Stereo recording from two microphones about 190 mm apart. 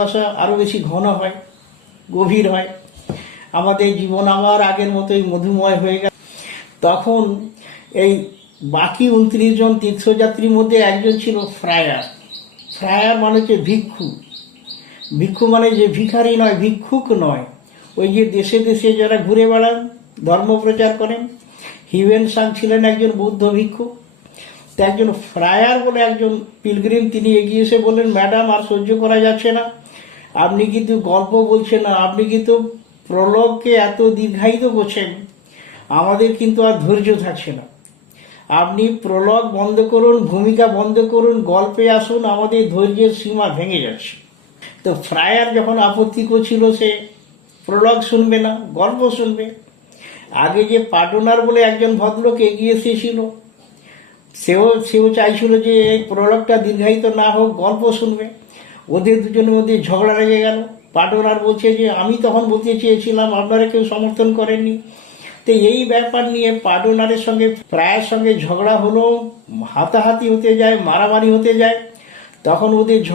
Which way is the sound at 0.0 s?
40° left (ahead or behind).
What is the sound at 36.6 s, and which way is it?
Speech, 40° left (ahead or behind).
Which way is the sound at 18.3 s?
40° left (ahead or behind).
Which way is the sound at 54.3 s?
40° left (ahead or behind).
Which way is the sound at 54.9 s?
40° left (ahead or behind).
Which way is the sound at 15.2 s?
40° left (ahead or behind).